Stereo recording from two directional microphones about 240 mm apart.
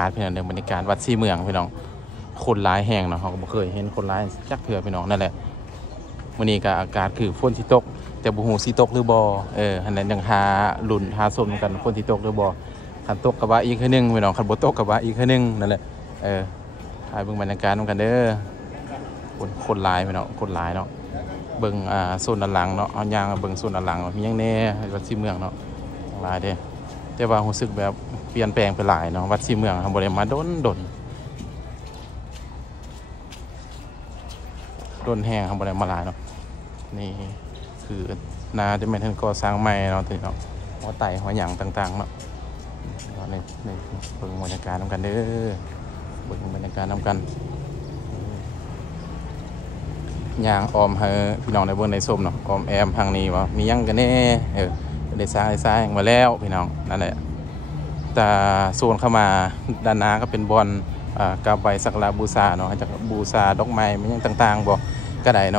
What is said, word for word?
พี่น้องในบรรยากาศวัดซีเมืองพี่น้องคนร้ายแห้งเนาะเขาก็บ่เคยเห็นคนร้ายจักเถื่อพี่น้องนั่นแหละวันนี้ก็อากาศคือฝนสิตกแต่บุหูสิตกหรือบ่เอออันนั้นยังหาลุ่นหาสมกันฝนสิตกหรือบ่คันตกกับว่าอีกแค่นึงพี่น้องคันบ่ตกกับว่าอีกแค่นึงนั่นแหละเออถ่ายเบิ่งบรรยากาศกันเด้อคนคนร้ายพี่น้องคนร้ายเนาะเบิ่งอ่าโซนด้านหลังเนาะเอายางเบิ่งโซนด้านหลังมีหยังแน่วัดซีเมืองเนาะหลายเด้แต่ว่ารู้สึกแบบเปลี่ยนแปลงไปหลายเนาะวัดซีเมืองบ่ได้มาดนดนดนแห้งบ่ได้มาหลายเนาะนี่คือนาจะเป็นท่านก่อสร้างใหม่เนาะถึงเนาะหัวไต่หัวหยางต่างๆเนาะในในเบิ่งบรรยากาศนำกันเด้อเบิ่งบรรยากาศนำกันยางออมให้พี่น้องในเบิ่งในส้มเนาะออมแอมทางนี้ว่ามียังกันแน่เออได้สร้างได้สร้างมาแล้วพี่น้องนั่นแหละแต่โซนเข้ามาด้านหน้าก็เป็นบอลกราบไหว้สักการะบูชาเนาะจากบูชาดอกไม้มีอย่างต่างๆบอกก็ได้เนาะ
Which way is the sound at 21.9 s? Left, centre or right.
Centre.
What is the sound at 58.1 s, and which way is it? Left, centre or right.
Speech, centre.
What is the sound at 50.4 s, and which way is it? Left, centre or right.
Speech, centre.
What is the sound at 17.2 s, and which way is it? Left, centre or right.
Speech, centre.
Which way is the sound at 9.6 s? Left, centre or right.
Centre.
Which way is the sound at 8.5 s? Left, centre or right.
Centre.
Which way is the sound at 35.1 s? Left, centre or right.
Centre.